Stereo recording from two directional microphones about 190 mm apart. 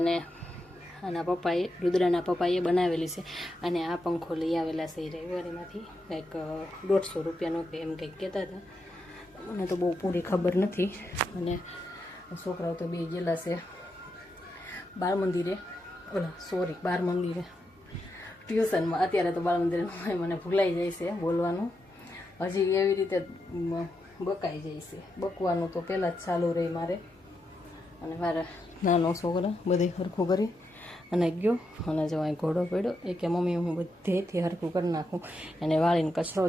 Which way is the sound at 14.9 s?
15° left (ahead or behind).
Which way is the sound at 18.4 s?
5° left (ahead or behind).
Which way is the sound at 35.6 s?
5° left (ahead or behind).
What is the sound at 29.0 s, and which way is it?
Speech, 20° left (ahead or behind).